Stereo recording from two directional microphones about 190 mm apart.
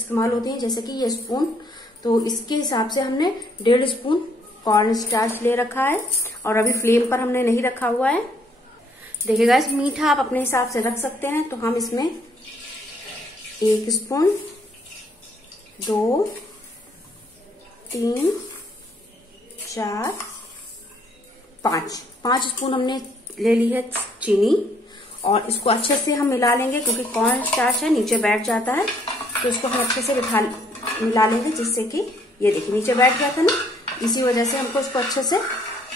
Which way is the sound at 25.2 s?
30° left (ahead or behind).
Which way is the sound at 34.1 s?
20° left (ahead or behind).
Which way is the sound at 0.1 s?
20° left (ahead or behind).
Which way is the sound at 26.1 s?
15° left (ahead or behind).